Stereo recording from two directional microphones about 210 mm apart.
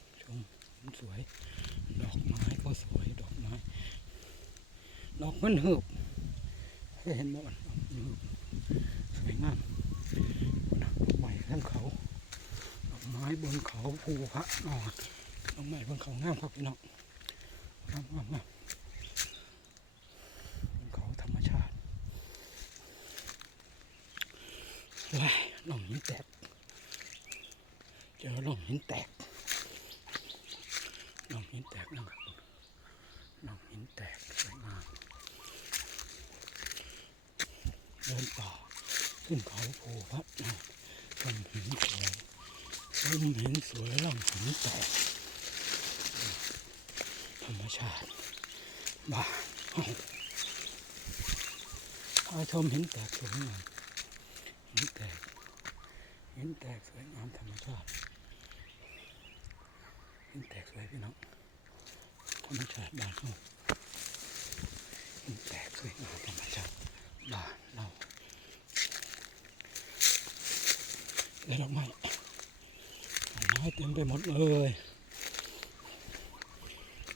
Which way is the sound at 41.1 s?
50° left (ahead or behind).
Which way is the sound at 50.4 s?
50° left (ahead or behind).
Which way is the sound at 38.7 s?
50° left (ahead or behind).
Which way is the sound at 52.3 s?
20° right (ahead or behind).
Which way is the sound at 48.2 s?
50° left (ahead or behind).